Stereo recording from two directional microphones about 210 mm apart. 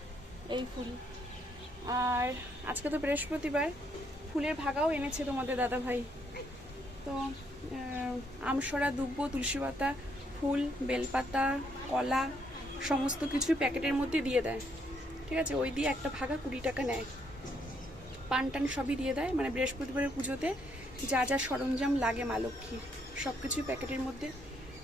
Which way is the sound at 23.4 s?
5° right (ahead or behind).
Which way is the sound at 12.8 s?
5° right (ahead or behind).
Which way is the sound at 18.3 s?
5° right (ahead or behind).